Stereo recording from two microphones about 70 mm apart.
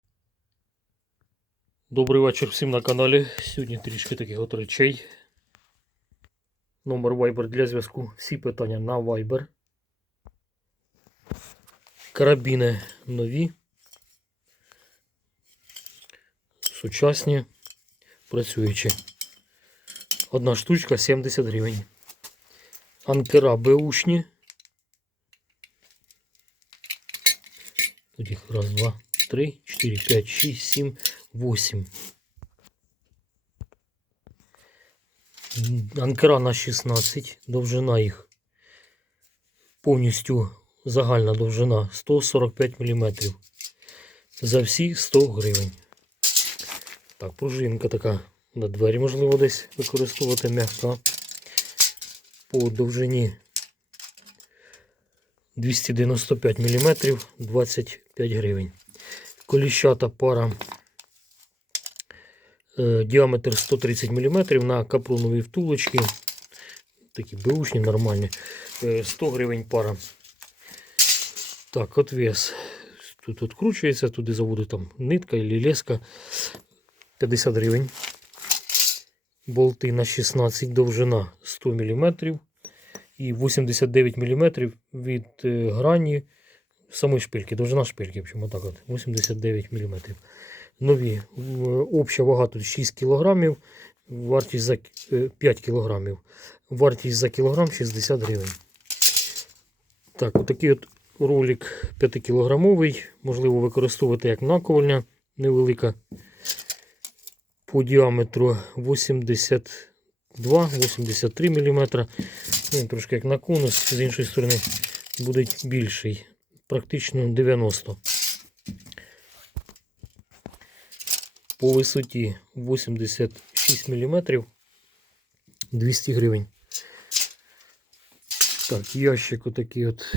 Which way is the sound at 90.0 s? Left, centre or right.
Right.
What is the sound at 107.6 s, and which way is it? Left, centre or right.
Speech, right.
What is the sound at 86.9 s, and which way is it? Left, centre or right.
Speech, right.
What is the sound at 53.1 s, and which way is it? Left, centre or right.
Speech, right.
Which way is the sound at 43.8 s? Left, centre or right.
Centre.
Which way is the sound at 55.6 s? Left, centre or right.
Centre.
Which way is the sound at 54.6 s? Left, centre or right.
Right.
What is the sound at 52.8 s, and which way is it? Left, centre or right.
Speech, right.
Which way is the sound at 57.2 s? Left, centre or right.
Right.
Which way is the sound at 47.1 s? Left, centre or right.
Centre.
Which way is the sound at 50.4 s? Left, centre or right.
Right.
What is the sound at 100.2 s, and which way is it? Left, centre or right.
Speech, right.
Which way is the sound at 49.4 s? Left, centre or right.
Right.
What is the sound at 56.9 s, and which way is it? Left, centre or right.
Speech, centre.